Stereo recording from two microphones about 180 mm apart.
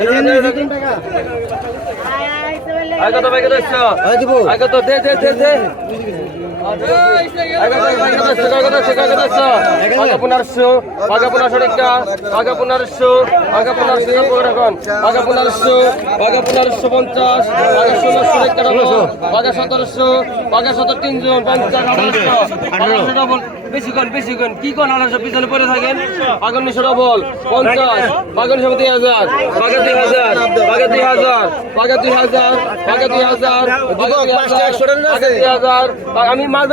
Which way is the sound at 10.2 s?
15° left (ahead or behind).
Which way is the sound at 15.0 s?
25° left (ahead or behind).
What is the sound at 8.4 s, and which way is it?
Speech, centre (ahead or behind).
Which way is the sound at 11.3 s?
Centre (ahead or behind).